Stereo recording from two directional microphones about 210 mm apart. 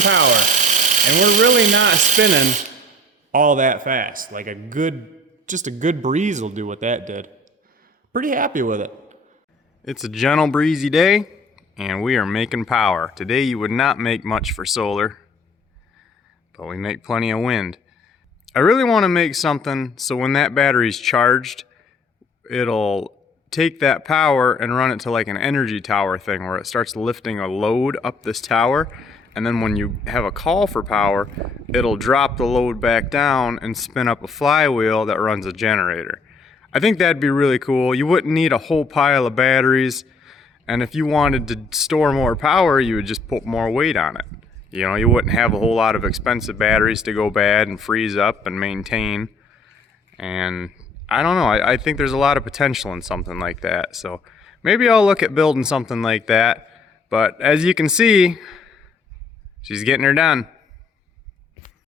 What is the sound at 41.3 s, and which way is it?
Speech, centre (ahead or behind).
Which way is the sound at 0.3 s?
35° right (ahead or behind).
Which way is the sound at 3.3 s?
40° right (ahead or behind).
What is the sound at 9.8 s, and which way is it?
Speech, centre (ahead or behind).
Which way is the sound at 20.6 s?
Centre (ahead or behind).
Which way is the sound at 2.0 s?
35° right (ahead or behind).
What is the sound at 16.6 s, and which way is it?
Speech, centre (ahead or behind).